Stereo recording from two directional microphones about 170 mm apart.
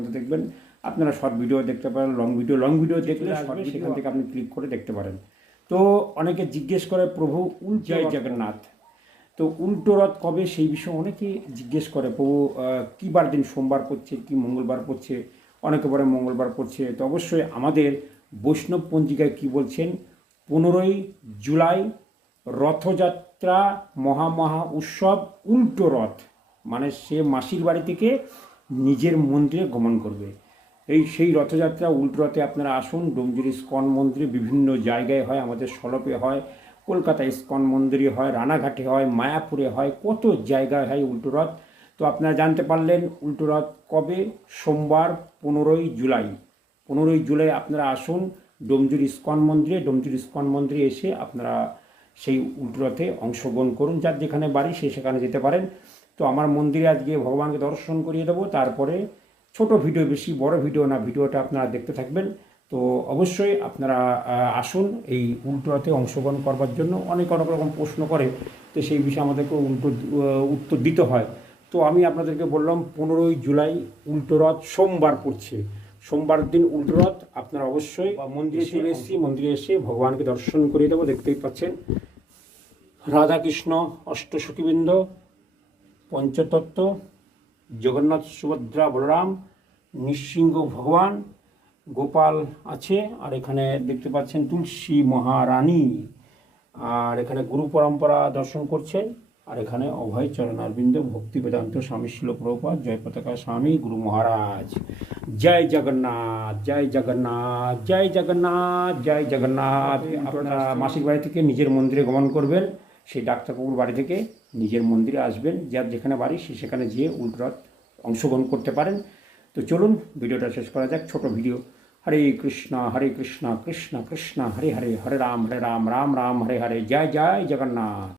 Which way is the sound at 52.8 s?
5° right (ahead or behind).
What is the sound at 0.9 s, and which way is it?
Speech, 10° right (ahead or behind).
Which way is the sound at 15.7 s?
15° right (ahead or behind).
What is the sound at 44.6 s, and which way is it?
Speech, 10° right (ahead or behind).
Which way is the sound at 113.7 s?
5° right (ahead or behind).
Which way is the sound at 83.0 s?
10° right (ahead or behind).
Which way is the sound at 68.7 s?
10° right (ahead or behind).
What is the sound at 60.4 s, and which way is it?
Speech, 15° right (ahead or behind).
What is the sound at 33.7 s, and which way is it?
A man's voice, 20° right (ahead or behind).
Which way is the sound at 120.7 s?
10° right (ahead or behind).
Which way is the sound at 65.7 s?
10° right (ahead or behind).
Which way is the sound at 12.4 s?
10° right (ahead or behind).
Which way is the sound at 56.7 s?
10° right (ahead or behind).